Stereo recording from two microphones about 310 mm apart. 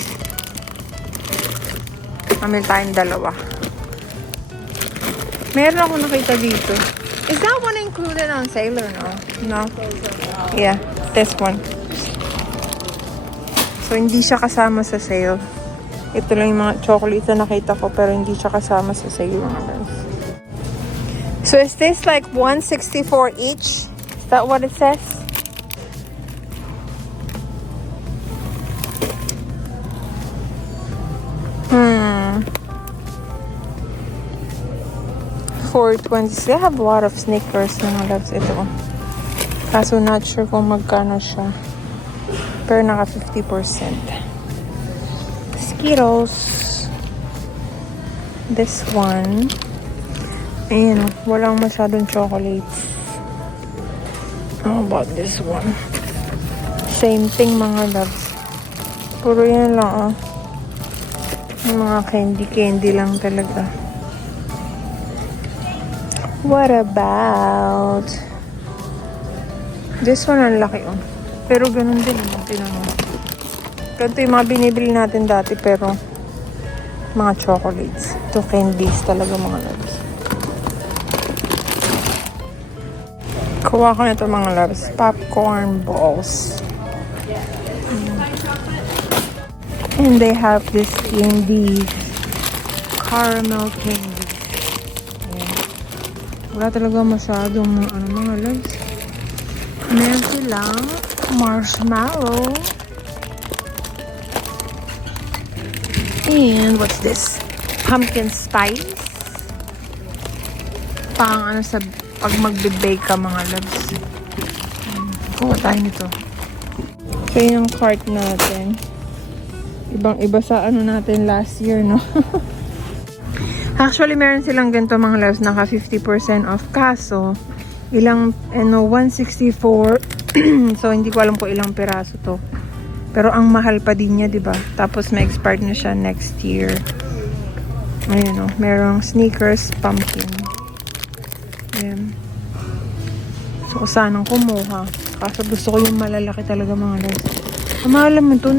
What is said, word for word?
Mamili tayong dalawa. Meron ako nakita dito. Is that one included on sale or no? No? Yeah, this one. So, hindi siya kasama sa sale. Ito lang yung mga chocolates na nakita ko, pero hindi siya kasama sa sale, mga guys. So, is this like one sixty-four each? Is that what it says? Hmm. four twenty. They have a lot of Snickers, mga loves. Ito. Kaso, not sure kung magkano siya. Pero naka fifty percent. Skittles. This one. Ayan. Walang masyadong chocolates. How about this one? Same thing, mga loves. Puro yan lang, oh. Mga candy-candy lang talaga. What about this one? Ang laki, oh. Pero ganun din, tinanong. Ganito yung mga binibili natin dati, pero mga chocolates. Ito candies talaga, mga loves. Kuha ko na ito, mga loves. Popcorn balls. Mm. And they have this candy. Caramel candy. Ayan. Wala talaga masyadong ano, mga loves. Meron silang marshmallow. And what's this? Pumpkin spice. Pang ano sa pag magbe-bake ka, mga loves. Kuha tayo nito. So yung cart natin. Ibang iba sa ano natin last year, no? Actually, meron silang ganito, mga loves, naka fifty percent off. Kaso, ilang, ano, one sixty-four. So, hindi ko alam po ilang piraso to. Pero, ang mahal pa din niya, diba? Tapos, may expired na siya next year. Ayan, o. Merong Snickers pumpkin. Ayan. So, sanang kumuha. Kaso, gusto ko yung malalaki talaga, mga loves. Ang mahal naman to.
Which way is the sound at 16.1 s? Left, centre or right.
Centre.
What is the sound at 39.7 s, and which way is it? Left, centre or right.
Speech, centre.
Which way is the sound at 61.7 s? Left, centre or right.
Centre.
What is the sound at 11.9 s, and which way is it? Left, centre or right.
Music, centre.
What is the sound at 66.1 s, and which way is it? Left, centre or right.
Speech, centre.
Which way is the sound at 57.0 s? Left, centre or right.
Centre.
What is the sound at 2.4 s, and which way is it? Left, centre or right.
Speech, centre.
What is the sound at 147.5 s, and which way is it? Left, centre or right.
Speech, centre.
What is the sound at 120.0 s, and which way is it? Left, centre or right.
Speech, centre.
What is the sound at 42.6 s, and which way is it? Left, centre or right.
Speech, centre.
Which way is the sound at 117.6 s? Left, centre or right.
Centre.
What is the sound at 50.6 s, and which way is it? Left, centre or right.
Speech, centre.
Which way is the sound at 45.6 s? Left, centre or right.
Centre.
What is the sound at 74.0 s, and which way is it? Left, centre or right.
Speech, centre.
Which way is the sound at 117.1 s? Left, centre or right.
Centre.